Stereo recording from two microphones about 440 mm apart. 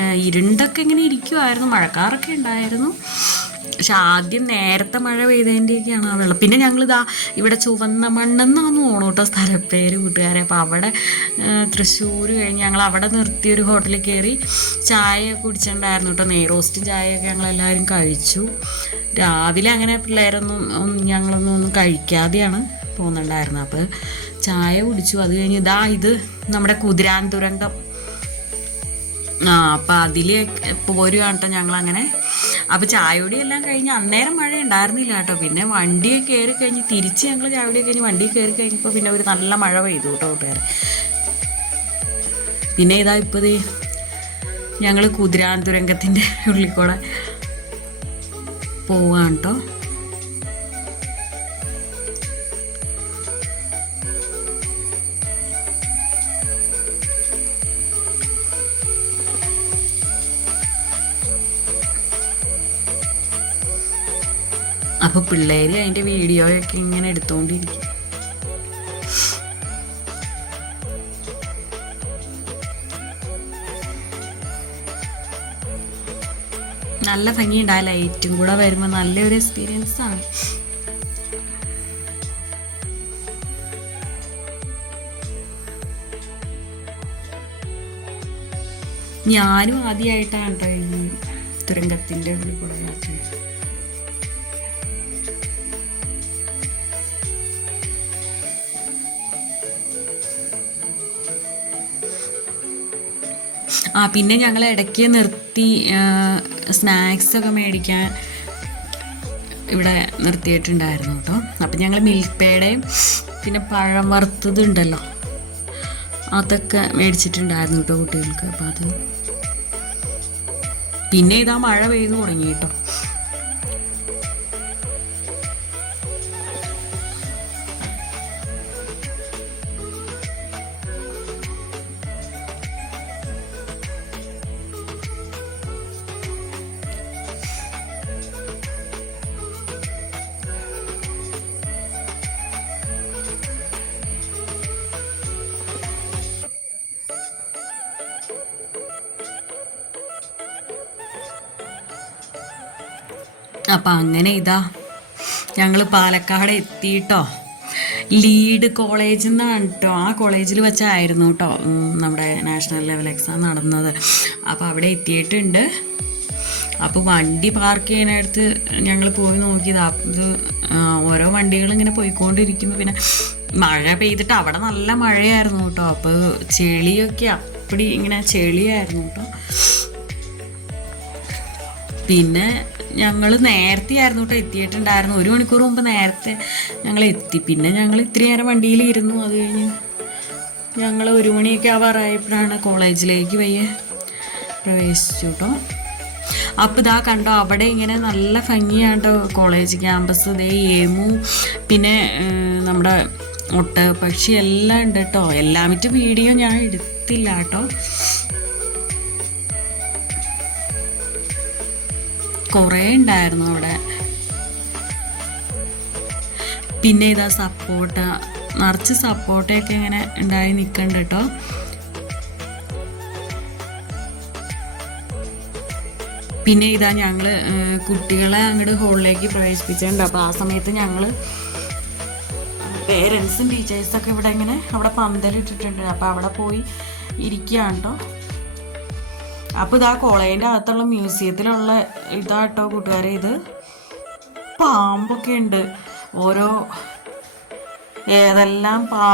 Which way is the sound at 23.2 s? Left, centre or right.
Left.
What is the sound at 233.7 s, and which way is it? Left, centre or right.
Speech, left.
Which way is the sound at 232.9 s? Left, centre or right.
Left.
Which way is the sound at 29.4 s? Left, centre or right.
Left.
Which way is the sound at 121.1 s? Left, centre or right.
Left.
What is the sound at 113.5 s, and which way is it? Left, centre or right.
Speech, left.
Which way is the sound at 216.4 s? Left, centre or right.
Left.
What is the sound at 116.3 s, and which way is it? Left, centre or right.
Speech, left.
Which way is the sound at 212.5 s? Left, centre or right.
Left.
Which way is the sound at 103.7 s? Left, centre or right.
Left.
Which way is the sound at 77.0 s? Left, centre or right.
Left.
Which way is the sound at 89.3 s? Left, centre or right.
Left.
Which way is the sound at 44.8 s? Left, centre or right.
Left.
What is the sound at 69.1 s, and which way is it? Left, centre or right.
Music, left.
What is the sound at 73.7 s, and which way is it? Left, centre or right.
Music, centre.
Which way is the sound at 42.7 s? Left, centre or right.
Left.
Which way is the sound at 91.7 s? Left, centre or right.
Left.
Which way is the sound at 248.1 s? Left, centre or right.
Left.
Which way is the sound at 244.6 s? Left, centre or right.
Left.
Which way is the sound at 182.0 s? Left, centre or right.
Left.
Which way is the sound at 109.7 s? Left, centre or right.
Left.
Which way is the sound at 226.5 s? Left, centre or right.
Left.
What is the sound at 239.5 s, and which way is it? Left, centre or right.
Speech, left.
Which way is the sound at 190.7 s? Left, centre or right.
Left.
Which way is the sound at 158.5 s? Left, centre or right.
Left.